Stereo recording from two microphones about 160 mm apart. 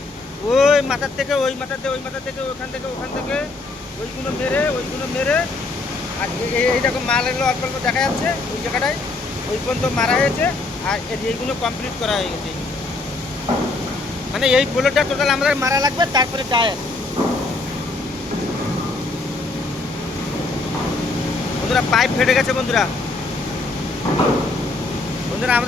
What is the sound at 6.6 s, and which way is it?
Speech, 5° left (ahead or behind).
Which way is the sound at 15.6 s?
20° right (ahead or behind).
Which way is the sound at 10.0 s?
5° left (ahead or behind).